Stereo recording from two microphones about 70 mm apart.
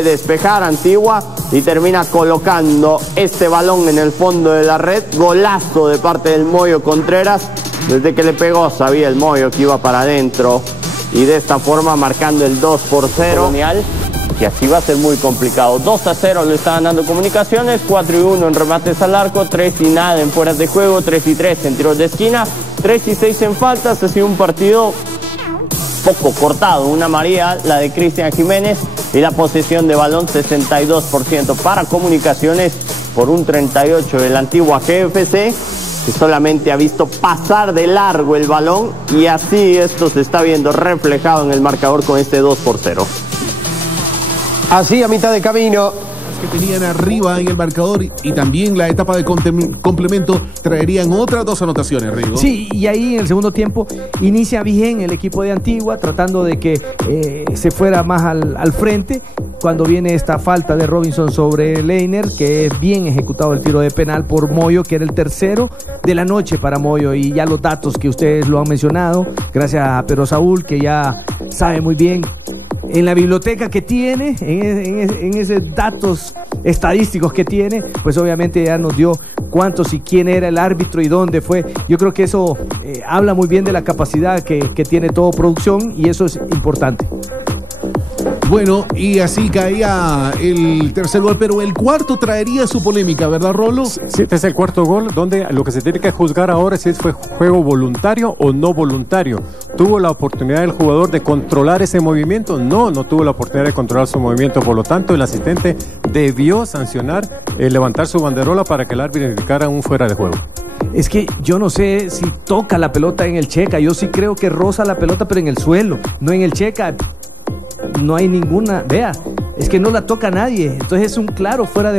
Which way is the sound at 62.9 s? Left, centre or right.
Left.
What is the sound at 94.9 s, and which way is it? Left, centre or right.
Speech, left.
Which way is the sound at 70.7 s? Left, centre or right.
Left.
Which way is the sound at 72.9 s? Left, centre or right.
Centre.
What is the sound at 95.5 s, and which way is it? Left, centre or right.
A man's voice, centre.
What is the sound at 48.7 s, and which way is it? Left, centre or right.
Speech, centre.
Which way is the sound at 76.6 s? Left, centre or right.
Centre.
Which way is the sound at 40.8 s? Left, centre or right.
Right.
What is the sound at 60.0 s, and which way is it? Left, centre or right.
Speech, centre.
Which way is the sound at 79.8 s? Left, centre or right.
Centre.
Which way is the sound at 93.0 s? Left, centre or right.
Right.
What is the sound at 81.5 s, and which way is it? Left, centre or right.
Speech, centre.